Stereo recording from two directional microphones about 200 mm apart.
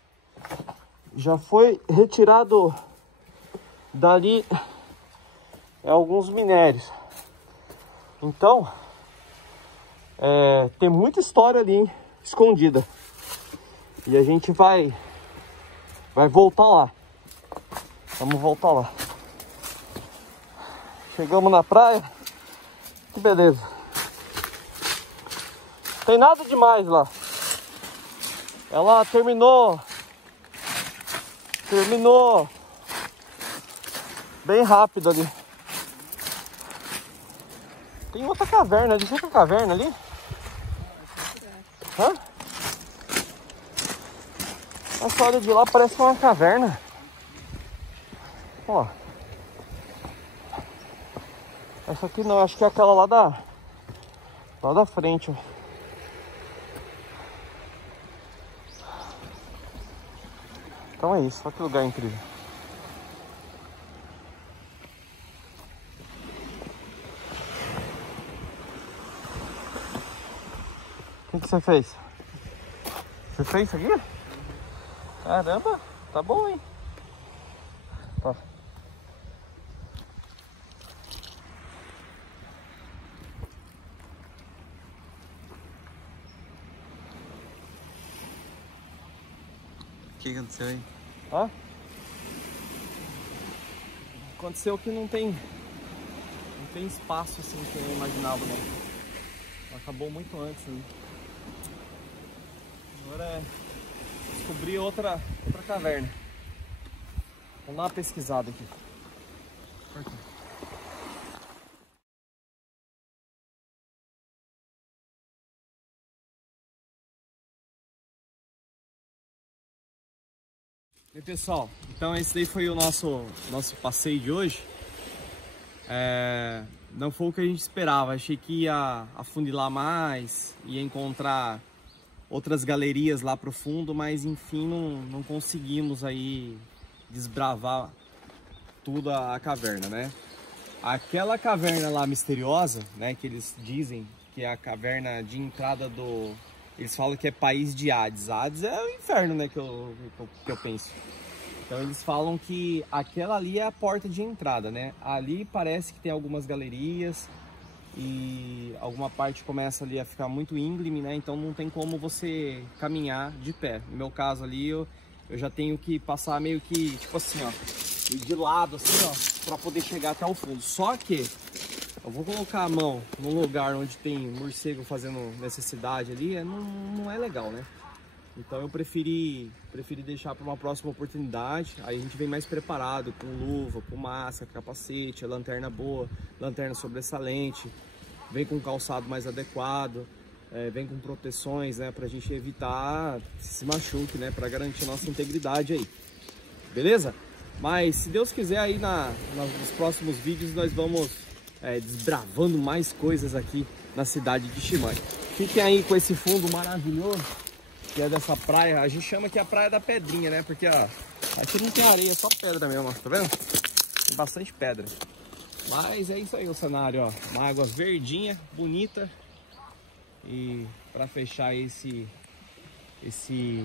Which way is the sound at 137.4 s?
Centre (ahead or behind).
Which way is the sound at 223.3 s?
45° left (ahead or behind).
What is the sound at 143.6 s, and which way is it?
Speech, 50° right (ahead or behind).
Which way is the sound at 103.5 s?
40° left (ahead or behind).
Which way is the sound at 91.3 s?
5° right (ahead or behind).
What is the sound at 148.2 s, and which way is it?
Speech, 20° right (ahead or behind).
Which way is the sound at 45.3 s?
20° right (ahead or behind).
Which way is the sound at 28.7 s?
25° right (ahead or behind).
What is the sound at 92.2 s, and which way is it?
Vehicle, 40° left (ahead or behind).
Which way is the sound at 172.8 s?
30° right (ahead or behind).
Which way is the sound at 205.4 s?
30° left (ahead or behind).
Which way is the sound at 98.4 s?
40° left (ahead or behind).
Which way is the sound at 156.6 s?
55° right (ahead or behind).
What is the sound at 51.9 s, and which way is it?
Speech, 15° right (ahead or behind).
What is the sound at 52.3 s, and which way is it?
Speech, 35° right (ahead or behind).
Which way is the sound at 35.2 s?
Centre (ahead or behind).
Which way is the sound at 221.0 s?
35° left (ahead or behind).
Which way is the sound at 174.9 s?
15° right (ahead or behind).